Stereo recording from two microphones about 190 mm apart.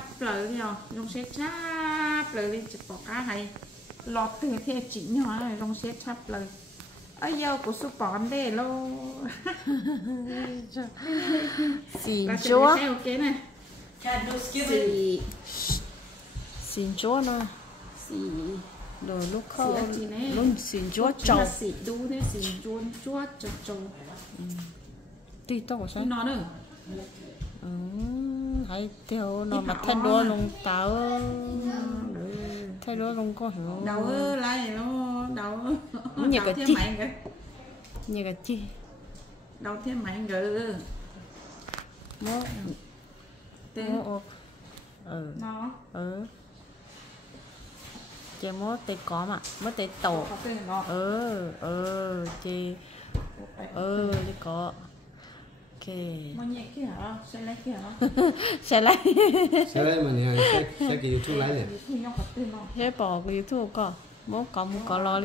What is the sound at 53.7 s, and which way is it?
Speech, 30° left (ahead or behind).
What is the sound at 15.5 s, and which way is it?
Music, 50° left (ahead or behind).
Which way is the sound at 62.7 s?
35° left (ahead or behind).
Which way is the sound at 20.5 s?
50° left (ahead or behind).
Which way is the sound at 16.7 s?
30° left (ahead or behind).